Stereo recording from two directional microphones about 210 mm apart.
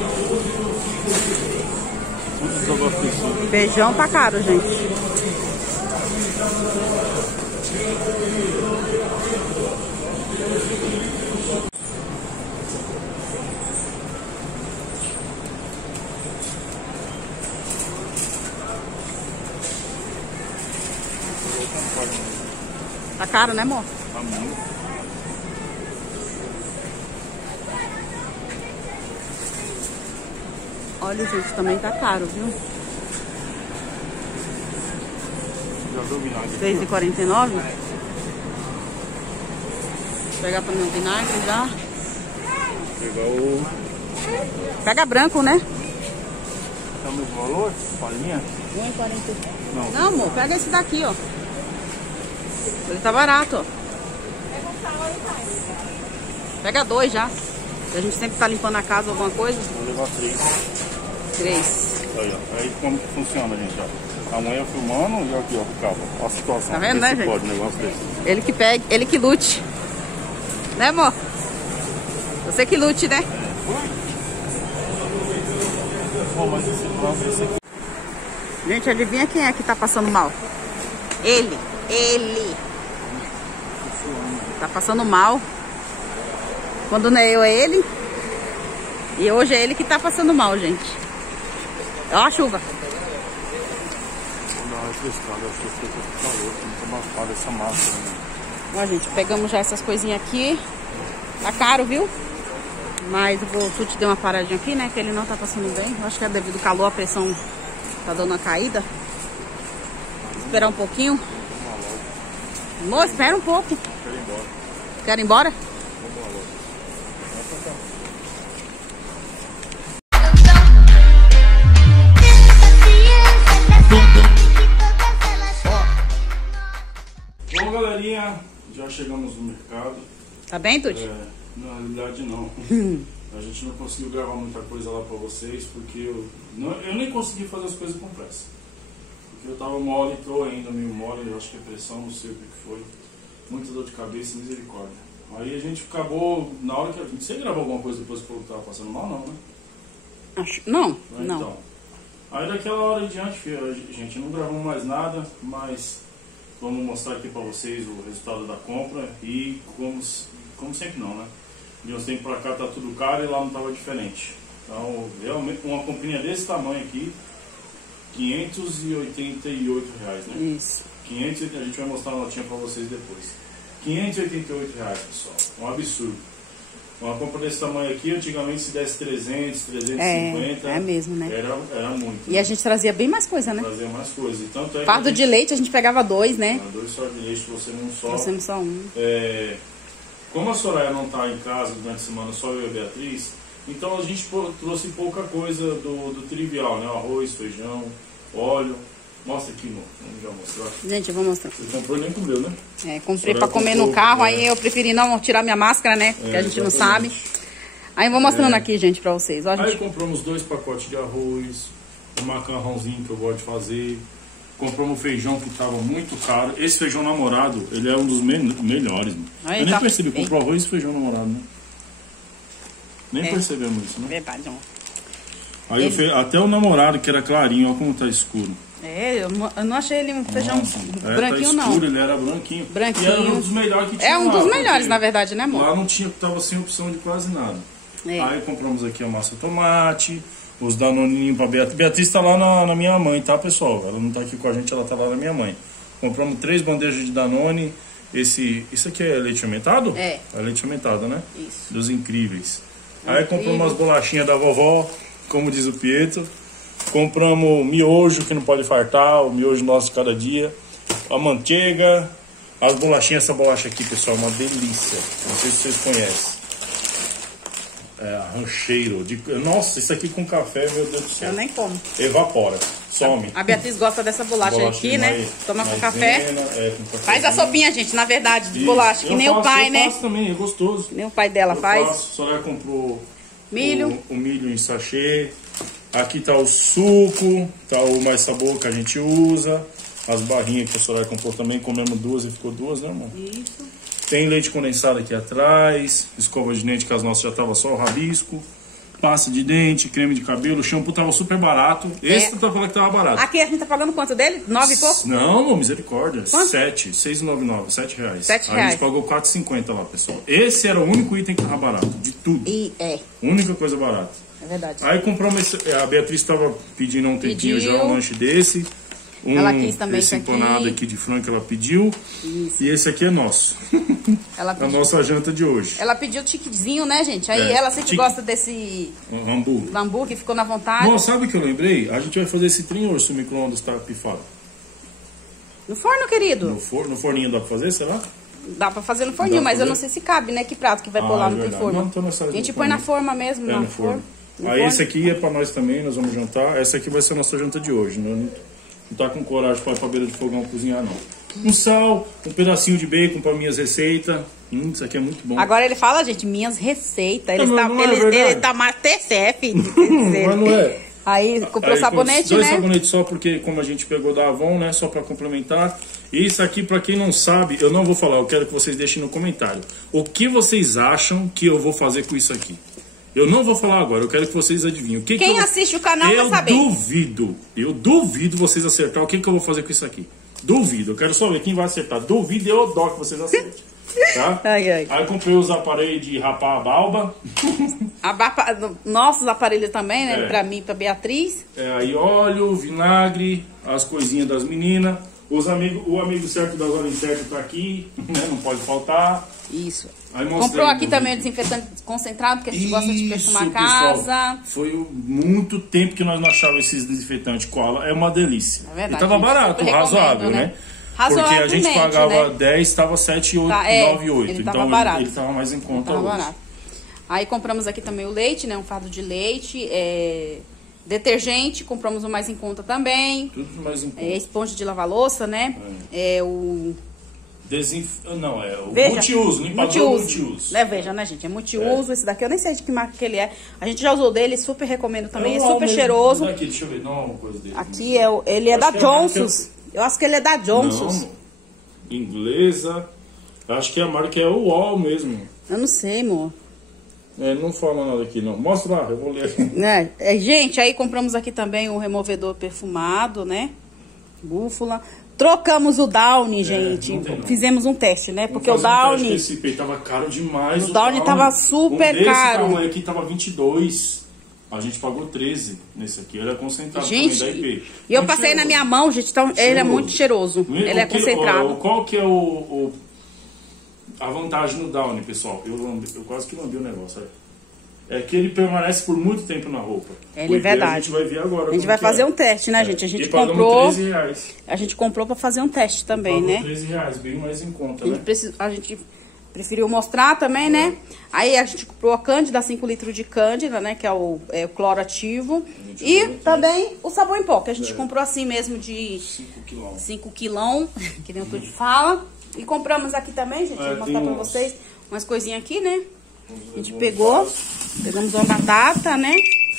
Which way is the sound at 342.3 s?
Centre (ahead or behind).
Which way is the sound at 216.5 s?
50° right (ahead or behind).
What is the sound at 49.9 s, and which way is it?
Speech, 25° right (ahead or behind).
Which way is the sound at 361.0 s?
10° right (ahead or behind).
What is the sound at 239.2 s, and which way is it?
Speech, 55° right (ahead or behind).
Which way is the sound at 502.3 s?
5° right (ahead or behind).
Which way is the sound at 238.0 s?
5° right (ahead or behind).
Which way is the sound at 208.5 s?
5° right (ahead or behind).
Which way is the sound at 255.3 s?
50° right (ahead or behind).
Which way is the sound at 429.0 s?
40° right (ahead or behind).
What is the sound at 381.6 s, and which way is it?
Speech, 15° right (ahead or behind).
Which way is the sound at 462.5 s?
20° right (ahead or behind).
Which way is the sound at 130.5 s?
5° right (ahead or behind).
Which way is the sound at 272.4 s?
35° right (ahead or behind).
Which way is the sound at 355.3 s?
5° right (ahead or behind).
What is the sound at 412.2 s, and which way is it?
Speech, 50° right (ahead or behind).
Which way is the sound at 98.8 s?
5° right (ahead or behind).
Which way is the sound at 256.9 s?
40° right (ahead or behind).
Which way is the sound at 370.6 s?
60° right (ahead or behind).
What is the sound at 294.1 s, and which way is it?
Speech, 45° right (ahead or behind).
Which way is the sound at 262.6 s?
45° right (ahead or behind).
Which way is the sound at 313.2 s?
55° right (ahead or behind).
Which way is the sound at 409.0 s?
55° right (ahead or behind).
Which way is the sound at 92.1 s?
10° right (ahead or behind).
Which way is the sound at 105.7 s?
20° right (ahead or behind).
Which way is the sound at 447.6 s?
30° right (ahead or behind).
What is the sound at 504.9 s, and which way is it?
Speech, centre (ahead or behind).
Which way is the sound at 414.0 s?
50° right (ahead or behind).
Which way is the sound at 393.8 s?
60° right (ahead or behind).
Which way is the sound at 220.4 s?
45° right (ahead or behind).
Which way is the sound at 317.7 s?
55° right (ahead or behind).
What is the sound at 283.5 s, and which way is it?
A man's voice, centre (ahead or behind).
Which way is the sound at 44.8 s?
10° right (ahead or behind).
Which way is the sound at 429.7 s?
Centre (ahead or behind).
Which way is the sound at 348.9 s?
35° right (ahead or behind).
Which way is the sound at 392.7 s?
55° right (ahead or behind).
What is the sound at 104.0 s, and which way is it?
Speech, 5° right (ahead or behind).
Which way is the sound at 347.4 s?
50° right (ahead or behind).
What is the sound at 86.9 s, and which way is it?
Speech, 15° left (ahead or behind).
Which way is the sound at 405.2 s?
45° right (ahead or behind).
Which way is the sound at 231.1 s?
50° right (ahead or behind).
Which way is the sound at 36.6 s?
5° right (ahead or behind).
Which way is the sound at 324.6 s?
55° right (ahead or behind).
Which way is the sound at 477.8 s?
20° right (ahead or behind).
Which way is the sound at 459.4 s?
40° right (ahead or behind).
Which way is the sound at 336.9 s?
45° right (ahead or behind).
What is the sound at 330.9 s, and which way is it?
Speech, 55° right (ahead or behind).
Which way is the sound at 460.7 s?
5° right (ahead or behind).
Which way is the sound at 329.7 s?
Centre (ahead or behind).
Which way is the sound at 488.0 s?
5° right (ahead or behind).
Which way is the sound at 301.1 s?
60° right (ahead or behind).